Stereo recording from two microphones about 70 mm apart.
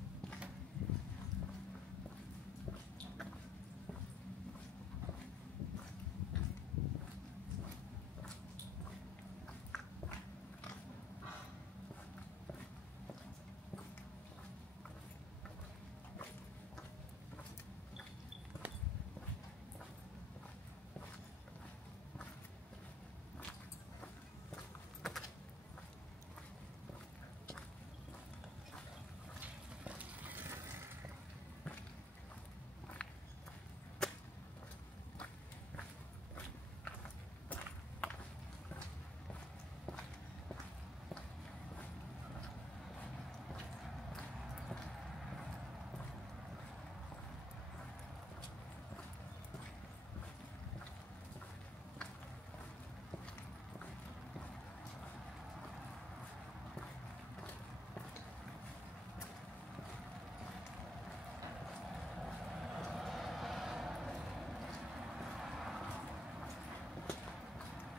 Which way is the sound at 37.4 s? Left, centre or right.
Left.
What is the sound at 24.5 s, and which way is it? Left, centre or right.
Clip-clop, centre.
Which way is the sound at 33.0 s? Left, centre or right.
Centre.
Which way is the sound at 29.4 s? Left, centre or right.
Right.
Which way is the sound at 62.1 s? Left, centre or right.
Centre.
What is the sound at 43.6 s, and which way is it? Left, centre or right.
Clip-clop, centre.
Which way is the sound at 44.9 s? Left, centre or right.
Centre.